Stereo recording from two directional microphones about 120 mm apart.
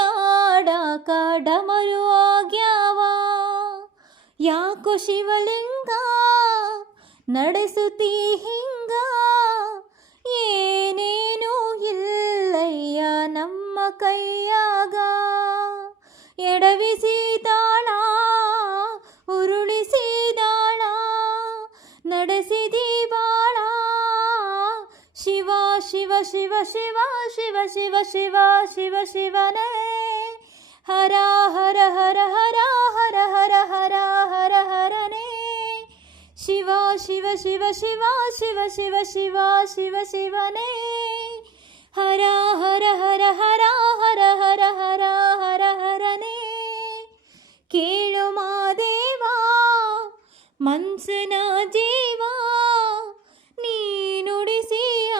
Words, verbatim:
डमरू आ ग्यावा याको शिवलिंग ನಡೆಸುತ್ತೀ ಹಿಂಗ ಏನೇನೂ ಇಲ್ಲಯ್ಯ ನಮ್ಮ ಕೈಯಾಗ ಎಡವಿಸಿದಾಳ ಉರುಳಿಸಿದಾಳ ನಡೆಸಿದಿ ಬಾಳ ಶಿವ ಶಿವ ಶಿವ ಶಿವ ಶಿವ ಶಿವ ಶಿವ ಶಿವ ಶಿವನೇ ಹರ ಹರ ಹರ ಹರ ಹರ ಹರ ಹರ ಹರ ಹರನೇ ಶಿವ ಶಿವ ಶಿವ ಶಿವ ಶಿವ ಶಿವ ಶಿವ ಶಿವ ಶಿವನೇ ಹರ ಹರ ಹರ ಹರ ಹರ ಹರ ಹರ ಹರ ಹರನೇ ಕೇಳು ಮಾದೇವ ಮನ್ಸನ ಜೀವ ನೀ ನುಡಿಸಿ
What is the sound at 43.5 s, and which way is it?
Female singing, 55° right (ahead or behind).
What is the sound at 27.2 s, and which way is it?
A woman's voice, 5° right (ahead or behind).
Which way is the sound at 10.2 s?
40° right (ahead or behind).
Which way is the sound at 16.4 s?
40° right (ahead or behind).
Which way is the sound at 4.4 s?
50° right (ahead or behind).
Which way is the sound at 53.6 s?
65° right (ahead or behind).